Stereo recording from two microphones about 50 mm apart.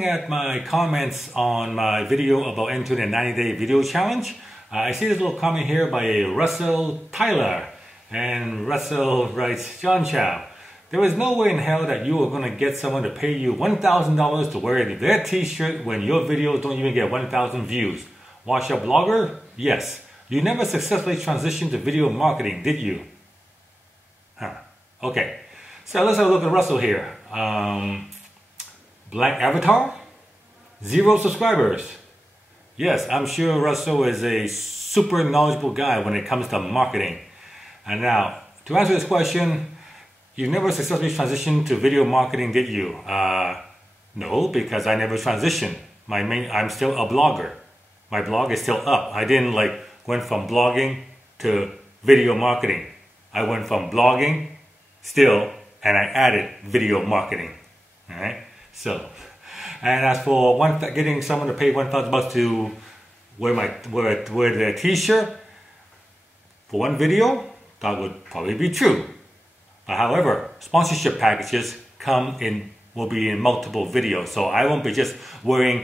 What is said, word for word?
At my comments on my video about entering a ninety day video challenge, uh, I see this little comment here by Russell Tyler, and Russell writes, John Chow, there is no way in hell that you are going to get someone to pay you one thousand dollars to wear their t-shirt when your videos don't even get one thousand views. Washed up blogger? Yes. You never successfully transitioned to video marketing, did you? Huh. Okay. So let's have a look at Russell here. Um, Black avatar? Zero subscribers. Yes, I'm sure Russell is a super knowledgeable guy when it comes to marketing. And now, to answer this question, you never successfully transitioned to video marketing, did you? Uh, no, because I never transitioned. My main, I'm still a blogger. My blog is still up. I didn't like went from blogging to video marketing. I went from blogging still, and I added video marketing. All right. So, and as for one getting someone to pay one thousand bucks to wear my wear wear their t-shirt for one video, that would probably be true. But however, sponsorship packages come in will be in multiple videos, so I won't be just wearing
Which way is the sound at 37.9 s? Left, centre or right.
Centre.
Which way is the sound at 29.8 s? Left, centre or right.
Centre.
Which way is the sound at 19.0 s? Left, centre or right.
Centre.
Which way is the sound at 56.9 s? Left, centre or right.
Centre.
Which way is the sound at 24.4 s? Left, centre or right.
Centre.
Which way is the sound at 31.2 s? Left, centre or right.
Centre.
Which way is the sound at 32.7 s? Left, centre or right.
Centre.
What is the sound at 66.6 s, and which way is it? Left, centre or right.
Speech, centre.